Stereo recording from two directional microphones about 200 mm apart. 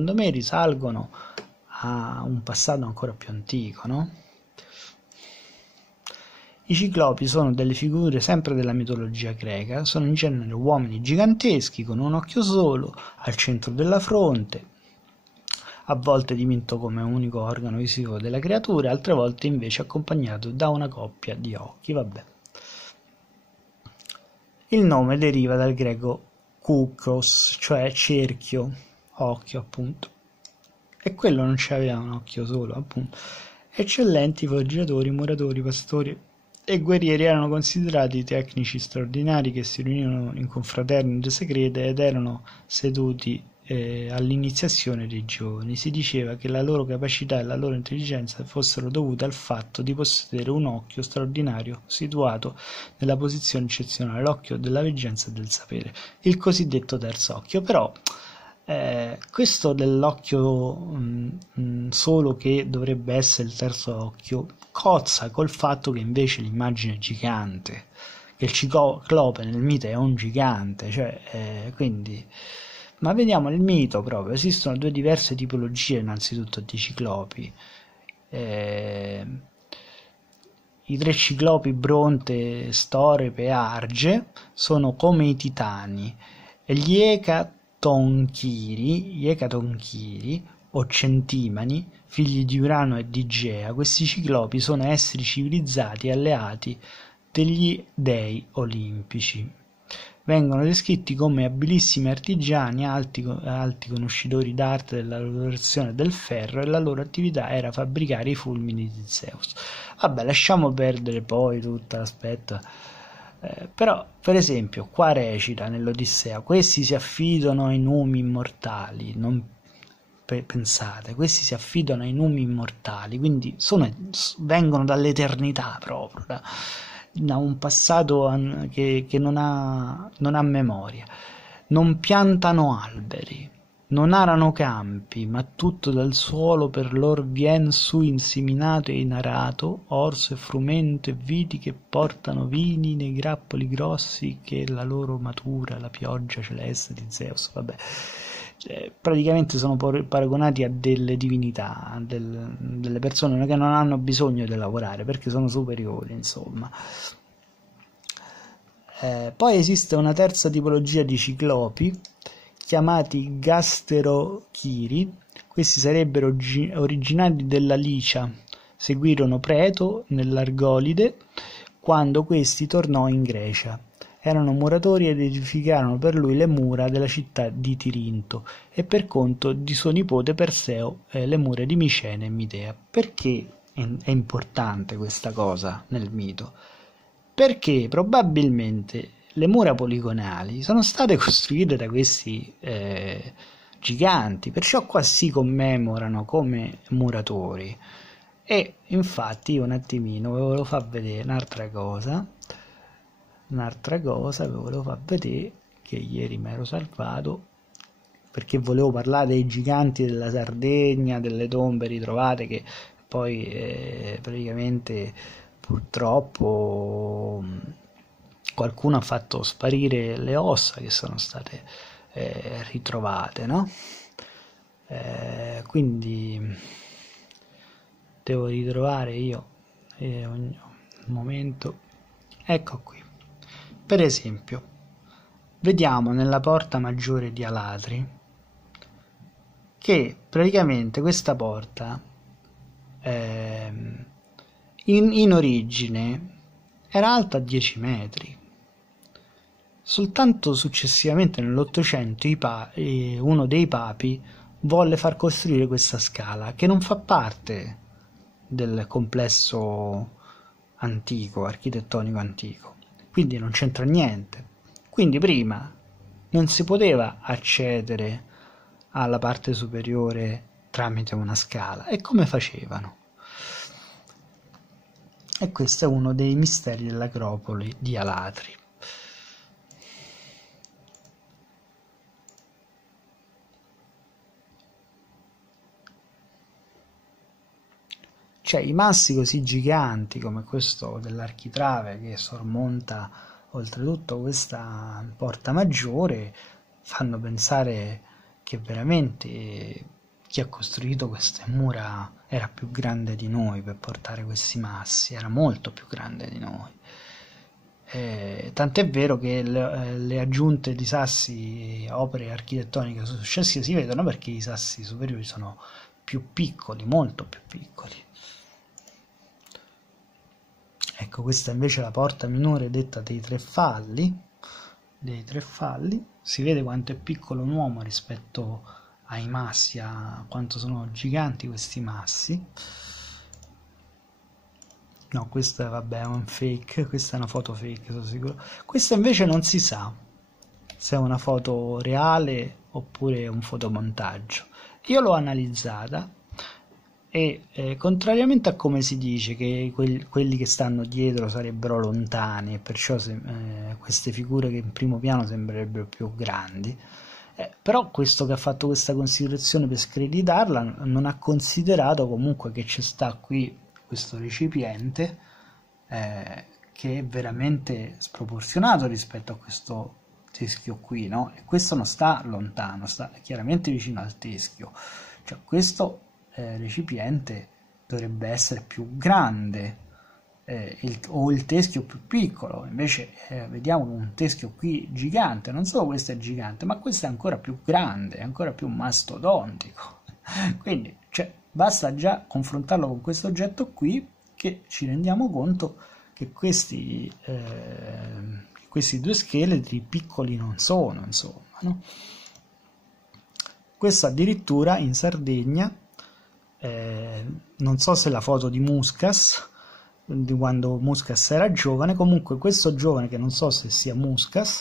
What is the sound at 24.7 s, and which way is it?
Speech, 15° left (ahead or behind).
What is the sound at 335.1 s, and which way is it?
Speech, 10° left (ahead or behind).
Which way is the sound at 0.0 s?
Centre (ahead or behind).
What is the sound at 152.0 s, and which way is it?
Speech, centre (ahead or behind).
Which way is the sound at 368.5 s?
10° left (ahead or behind).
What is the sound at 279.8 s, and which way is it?
Music, 10° left (ahead or behind).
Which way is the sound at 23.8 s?
15° left (ahead or behind).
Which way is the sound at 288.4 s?
20° left (ahead or behind).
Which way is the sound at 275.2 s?
15° right (ahead or behind).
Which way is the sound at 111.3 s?
15° left (ahead or behind).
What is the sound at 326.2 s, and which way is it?
Speech, centre (ahead or behind).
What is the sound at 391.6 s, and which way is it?
Speech, 10° left (ahead or behind).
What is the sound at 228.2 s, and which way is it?
Speech, 5° left (ahead or behind).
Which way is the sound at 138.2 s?
5° left (ahead or behind).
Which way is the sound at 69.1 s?
5° right (ahead or behind).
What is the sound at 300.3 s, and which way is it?
Speech, 5° right (ahead or behind).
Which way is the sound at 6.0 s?
15° left (ahead or behind).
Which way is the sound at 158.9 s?
20° left (ahead or behind).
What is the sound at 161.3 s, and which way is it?
Speech, 15° left (ahead or behind).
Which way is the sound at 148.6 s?
Centre (ahead or behind).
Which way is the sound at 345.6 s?
5° left (ahead or behind).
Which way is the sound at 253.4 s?
5° left (ahead or behind).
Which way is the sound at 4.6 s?
Centre (ahead or behind).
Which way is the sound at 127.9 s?
5° left (ahead or behind).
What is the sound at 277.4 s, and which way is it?
Speech, centre (ahead or behind).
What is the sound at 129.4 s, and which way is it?
Speech, 10° right (ahead or behind).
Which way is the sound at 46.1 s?
5° left (ahead or behind).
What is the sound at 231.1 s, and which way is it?
Speech, 5° left (ahead or behind).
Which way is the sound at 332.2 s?
15° left (ahead or behind).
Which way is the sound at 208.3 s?
15° left (ahead or behind).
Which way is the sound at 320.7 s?
10° left (ahead or behind).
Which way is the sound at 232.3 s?
5° left (ahead or behind).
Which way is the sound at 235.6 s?
5° left (ahead or behind).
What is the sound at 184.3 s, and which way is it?
A woman's voice, 10° right (ahead or behind).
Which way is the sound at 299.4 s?
Centre (ahead or behind).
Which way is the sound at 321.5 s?
15° left (ahead or behind).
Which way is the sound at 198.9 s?
10° left (ahead or behind).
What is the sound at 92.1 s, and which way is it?
Speech, 5° left (ahead or behind).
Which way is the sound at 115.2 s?
10° left (ahead or behind).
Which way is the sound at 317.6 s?
25° left (ahead or behind).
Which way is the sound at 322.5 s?
20° left (ahead or behind).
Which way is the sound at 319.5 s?
25° left (ahead or behind).